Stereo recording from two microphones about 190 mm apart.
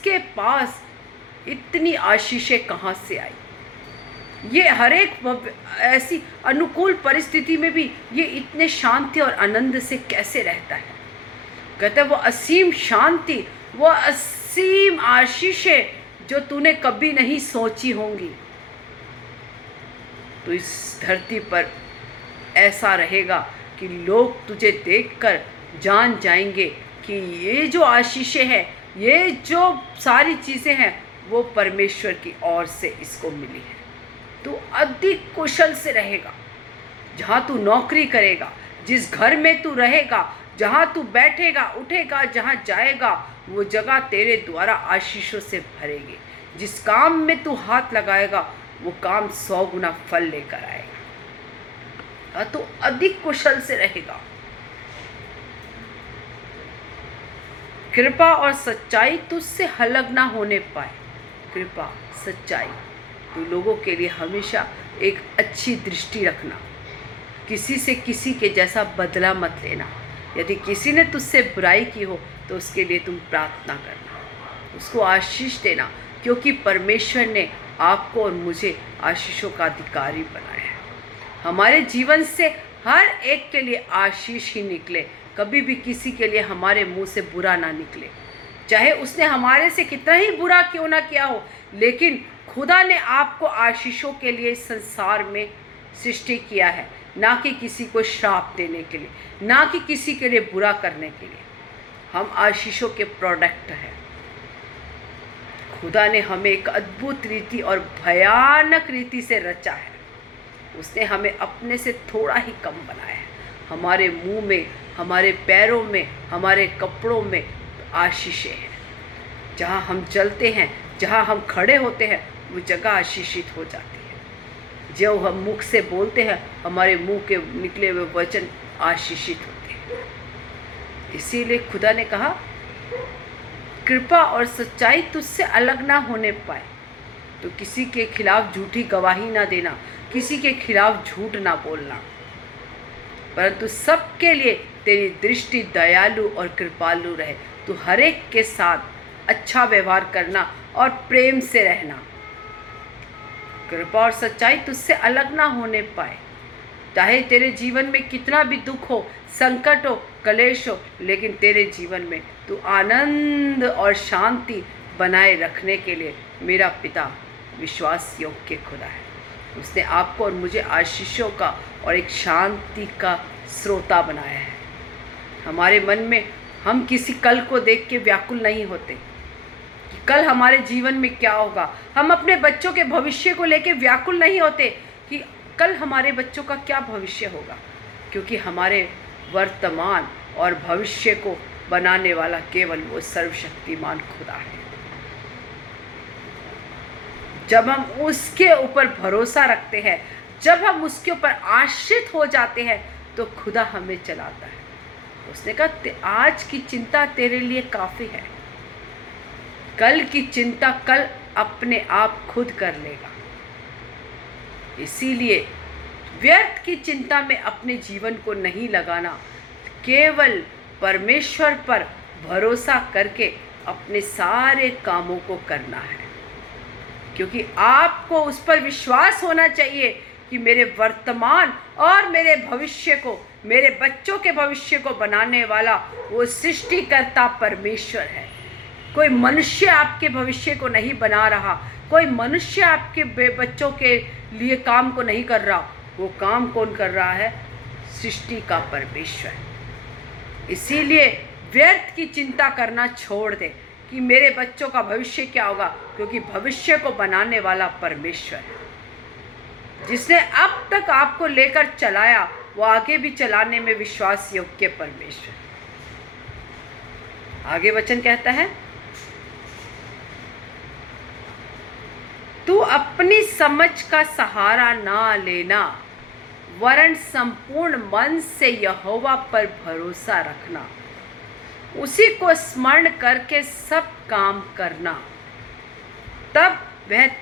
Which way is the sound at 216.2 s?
25° right (ahead or behind).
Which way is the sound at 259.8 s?
25° right (ahead or behind).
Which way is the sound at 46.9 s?
25° right (ahead or behind).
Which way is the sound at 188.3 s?
25° right (ahead or behind).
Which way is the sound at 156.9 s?
25° right (ahead or behind).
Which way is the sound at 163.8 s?
20° right (ahead or behind).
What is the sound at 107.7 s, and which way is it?
A woman's voice, 25° right (ahead or behind).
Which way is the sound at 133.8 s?
25° right (ahead or behind).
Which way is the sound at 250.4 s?
25° right (ahead or behind).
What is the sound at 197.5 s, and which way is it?
A woman's voice, 25° right (ahead or behind).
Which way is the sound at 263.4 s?
25° right (ahead or behind).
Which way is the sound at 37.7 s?
30° right (ahead or behind).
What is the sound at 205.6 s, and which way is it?
A woman's voice, 25° right (ahead or behind).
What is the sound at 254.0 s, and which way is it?
A woman's voice, 25° right (ahead or behind).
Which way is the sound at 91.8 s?
25° right (ahead or behind).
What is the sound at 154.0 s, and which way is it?
A woman's voice, 25° right (ahead or behind).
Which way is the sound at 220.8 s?
25° right (ahead or behind).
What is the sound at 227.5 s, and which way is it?
A woman's voice, 25° right (ahead or behind).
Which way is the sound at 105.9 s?
25° right (ahead or behind).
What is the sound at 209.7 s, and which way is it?
A woman's voice, 25° right (ahead or behind).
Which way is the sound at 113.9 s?
25° right (ahead or behind).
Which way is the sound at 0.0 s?
30° right (ahead or behind).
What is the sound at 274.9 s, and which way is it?
A woman's voice, 25° right (ahead or behind).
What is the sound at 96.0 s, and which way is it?
A woman's voice, 25° right (ahead or behind).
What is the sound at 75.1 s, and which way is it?
A woman's voice, 25° right (ahead or behind).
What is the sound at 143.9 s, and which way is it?
A woman's voice, 25° right (ahead or behind).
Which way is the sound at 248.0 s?
25° right (ahead or behind).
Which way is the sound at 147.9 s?
25° right (ahead or behind).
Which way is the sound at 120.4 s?
25° right (ahead or behind).